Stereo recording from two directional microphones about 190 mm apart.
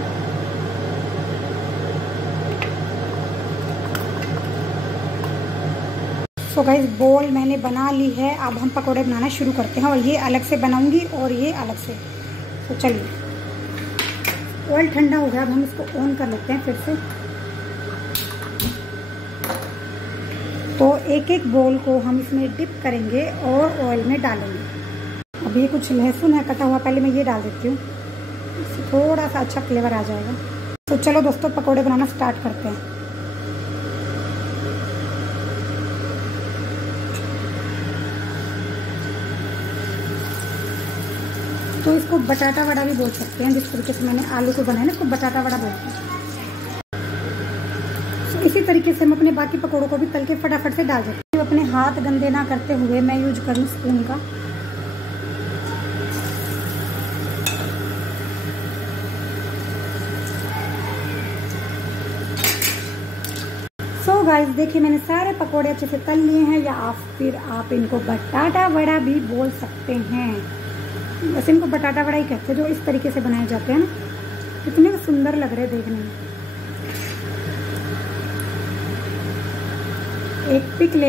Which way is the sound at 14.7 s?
15° left (ahead or behind).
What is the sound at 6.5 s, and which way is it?
A child's voice, 5° right (ahead or behind).